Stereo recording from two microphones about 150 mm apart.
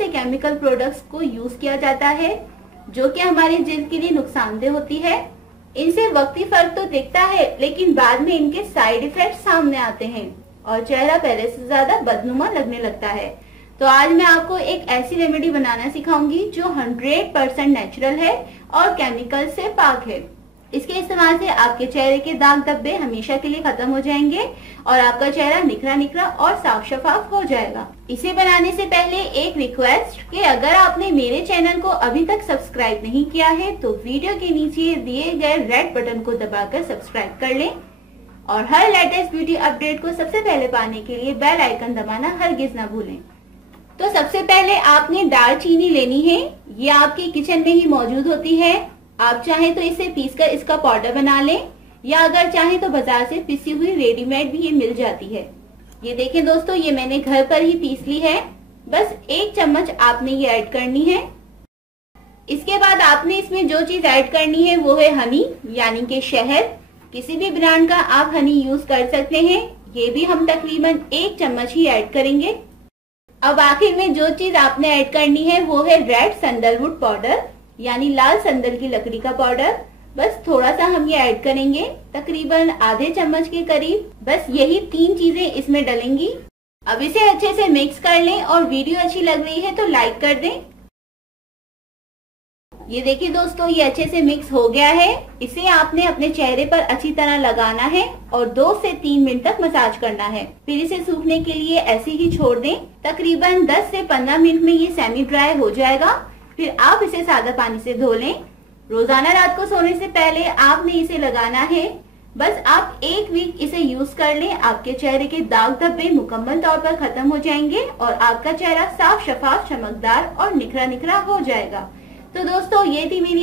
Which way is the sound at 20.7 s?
55° left (ahead or behind).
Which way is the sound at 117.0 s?
55° left (ahead or behind).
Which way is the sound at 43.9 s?
60° left (ahead or behind).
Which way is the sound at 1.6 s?
55° left (ahead or behind).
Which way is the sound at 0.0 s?
55° left (ahead or behind).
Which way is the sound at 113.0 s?
55° left (ahead or behind).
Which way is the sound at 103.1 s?
55° left (ahead or behind).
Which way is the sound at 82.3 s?
55° left (ahead or behind).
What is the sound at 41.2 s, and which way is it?
A woman's voice, 55° left (ahead or behind).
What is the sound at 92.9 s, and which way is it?
A woman's voice, 55° left (ahead or behind).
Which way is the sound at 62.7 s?
45° left (ahead or behind).